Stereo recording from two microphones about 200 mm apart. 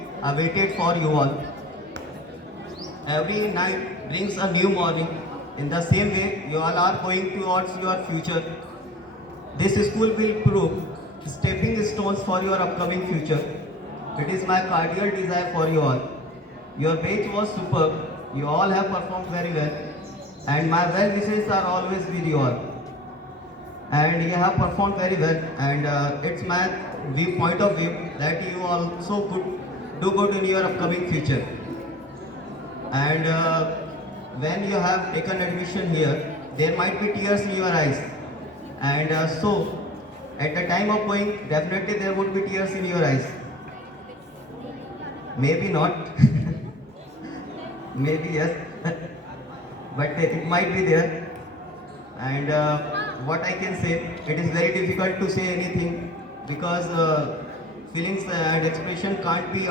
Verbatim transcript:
I waited for you all. Every night brings a new morning. In the same way, you all are going towards your future. This school will prove stepping stones for your upcoming future. It is my cordial desire for you all. Your batch was superb. You all have performed very well. And my well wishes are always with you all. And you have performed very well. And uh, it's my view, point of view that you also could do good in your upcoming future. And uh, when you have taken admission here, there might be tears in your eyes. And uh, so, at the time of going, definitely there would be tears in your eyes. Maybe not. Maybe yes. But it might be there. And uh, what I can say, it is very difficult to say anything because uh, feelings and expression can't be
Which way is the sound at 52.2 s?
20° left (ahead or behind).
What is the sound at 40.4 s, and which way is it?
A man's voice, 20° left (ahead or behind).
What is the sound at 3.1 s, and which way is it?
A man's voice, 20° left (ahead or behind).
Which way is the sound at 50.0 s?
20° left (ahead or behind).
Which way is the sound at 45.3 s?
20° left (ahead or behind).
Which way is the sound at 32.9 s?
20° left (ahead or behind).